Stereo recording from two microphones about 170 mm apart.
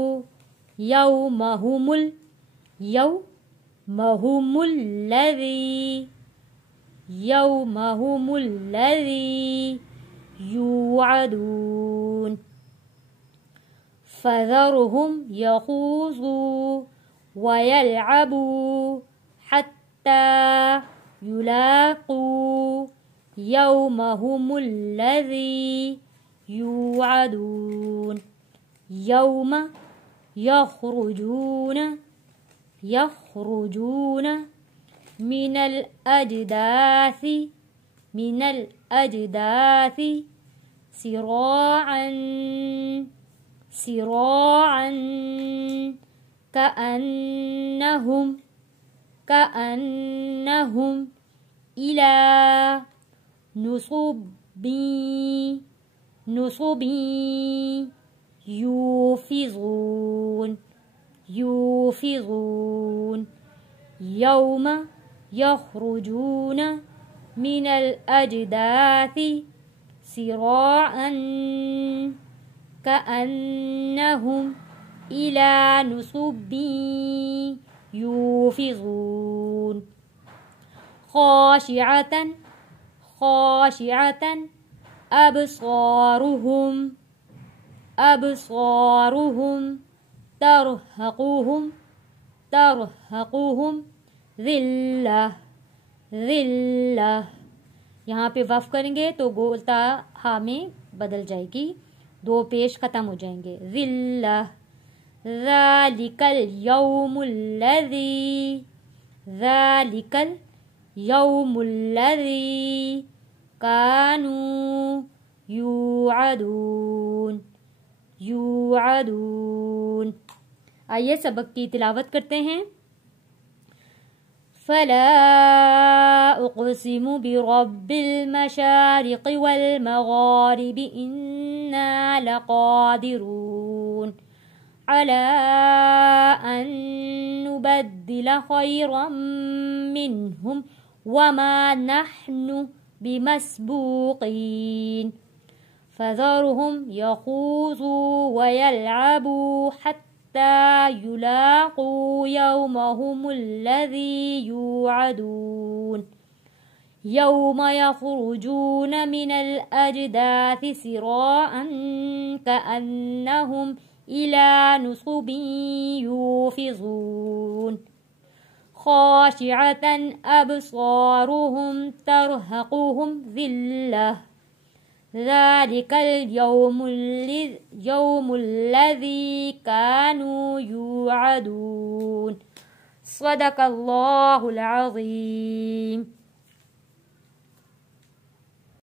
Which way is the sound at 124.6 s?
35° right (ahead or behind).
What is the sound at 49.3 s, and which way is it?
Mantra, 35° right (ahead or behind).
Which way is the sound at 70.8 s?
35° right (ahead or behind).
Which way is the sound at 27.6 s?
55° right (ahead or behind).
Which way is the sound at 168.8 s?
35° right (ahead or behind).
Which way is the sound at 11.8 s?
35° right (ahead or behind).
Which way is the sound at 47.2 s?
35° right (ahead or behind).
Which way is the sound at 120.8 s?
20° right (ahead or behind).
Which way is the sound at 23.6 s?
35° right (ahead or behind).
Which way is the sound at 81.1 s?
35° right (ahead or behind).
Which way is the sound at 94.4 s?
35° right (ahead or behind).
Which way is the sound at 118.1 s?
35° right (ahead or behind).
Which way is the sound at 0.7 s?
35° right (ahead or behind).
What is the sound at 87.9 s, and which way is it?
Music, 35° right (ahead or behind).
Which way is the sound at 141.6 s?
35° right (ahead or behind).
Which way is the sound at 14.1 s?
35° right (ahead or behind).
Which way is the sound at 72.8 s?
35° right (ahead or behind).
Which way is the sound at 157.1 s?
35° right (ahead or behind).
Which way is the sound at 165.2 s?
35° right (ahead or behind).